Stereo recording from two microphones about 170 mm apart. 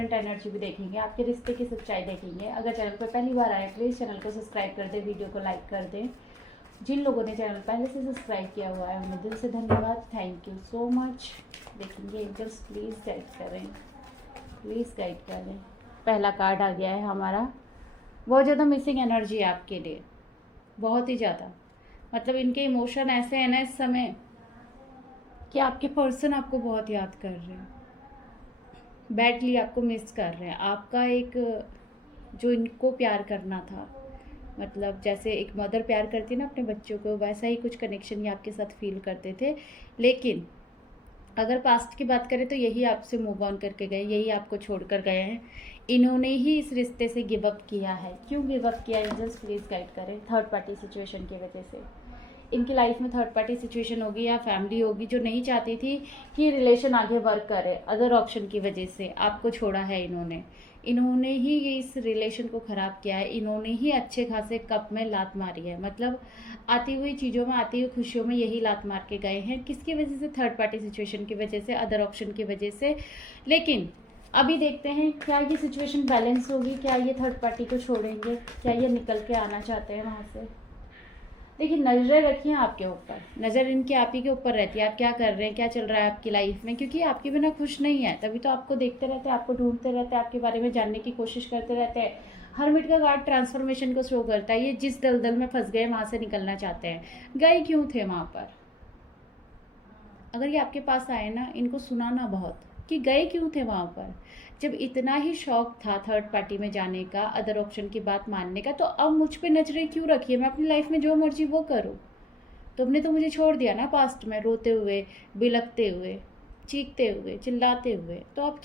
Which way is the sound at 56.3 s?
35° left (ahead or behind).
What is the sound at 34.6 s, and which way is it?
A woman's voice, 55° left (ahead or behind).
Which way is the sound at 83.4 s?
50° left (ahead or behind).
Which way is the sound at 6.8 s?
35° left (ahead or behind).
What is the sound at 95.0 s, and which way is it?
A woman's voice, 55° left (ahead or behind).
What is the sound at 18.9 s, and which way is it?
A woman's voice, 45° left (ahead or behind).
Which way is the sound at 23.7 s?
55° left (ahead or behind).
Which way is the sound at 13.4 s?
40° left (ahead or behind).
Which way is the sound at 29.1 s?
55° left (ahead or behind).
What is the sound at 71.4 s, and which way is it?
A woman's voice, 60° left (ahead or behind).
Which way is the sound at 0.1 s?
35° left (ahead or behind).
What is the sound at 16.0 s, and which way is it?
A woman's voice, 30° left (ahead or behind).